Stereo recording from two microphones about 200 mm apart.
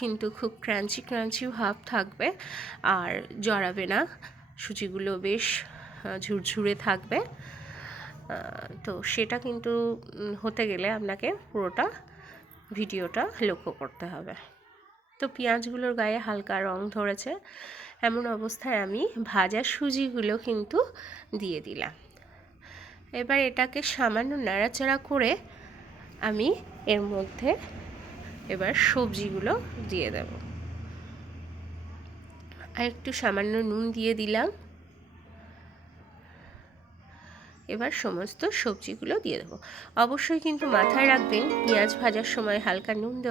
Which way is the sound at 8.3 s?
5° left (ahead or behind).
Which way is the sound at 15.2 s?
5° left (ahead or behind).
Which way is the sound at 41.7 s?
Centre (ahead or behind).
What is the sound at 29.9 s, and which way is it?
Speech, 10° right (ahead or behind).